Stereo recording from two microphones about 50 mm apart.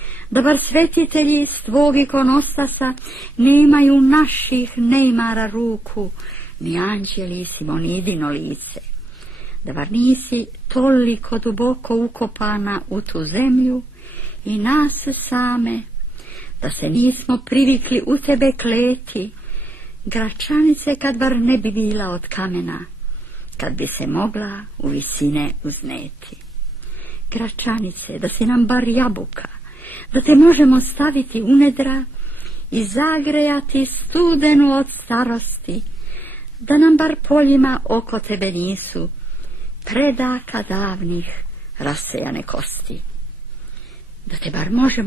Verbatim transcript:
Dobar svetitelji s tvog ikonostasa nemaju naših neimara ruku, ni anđeli Simonidino lice. Dobar nisi toliko duboko ukopana u tu zemlju i nas same, da se nismo privikli u tebe kleti, Gračanice kad bar ne bi bila od kamena, kad bi se mogla u visine uzneti. Gračanice, da si nam bar jabuka, da te možemo staviti u nedra i zagrejati studenu od starosti, da nam bar poljima oko tebe nisu predaka davnih rasejane kosti, da te bar možemo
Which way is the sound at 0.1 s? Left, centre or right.
Left.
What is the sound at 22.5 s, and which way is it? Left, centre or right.
Speech, left.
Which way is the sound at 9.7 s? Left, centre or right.
Left.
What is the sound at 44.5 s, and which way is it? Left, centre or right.
Speech, left.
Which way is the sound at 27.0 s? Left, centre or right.
Left.